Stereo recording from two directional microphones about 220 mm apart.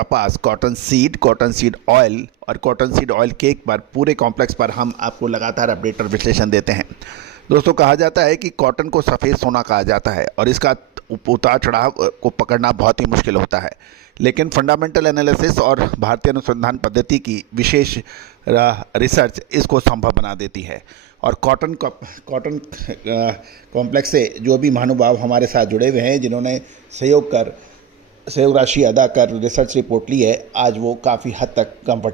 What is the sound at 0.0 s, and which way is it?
Speech, 50° right (ahead or behind).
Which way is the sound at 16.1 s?
45° right (ahead or behind).